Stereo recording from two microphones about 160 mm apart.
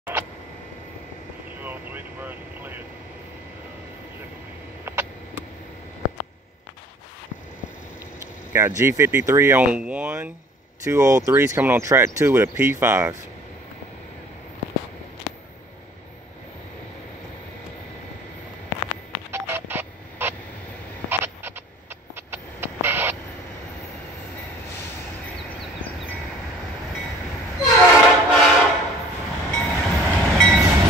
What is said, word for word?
two oh three diversion cleared. Got G fifty-three on one, two oh threes coming on track two with a P five.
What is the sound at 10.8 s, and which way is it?
Speech, 20° right (ahead or behind).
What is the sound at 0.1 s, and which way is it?
Clock, 15° right (ahead or behind).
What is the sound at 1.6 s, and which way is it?
Vehicle, 10° right (ahead or behind).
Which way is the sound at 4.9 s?
15° right (ahead or behind).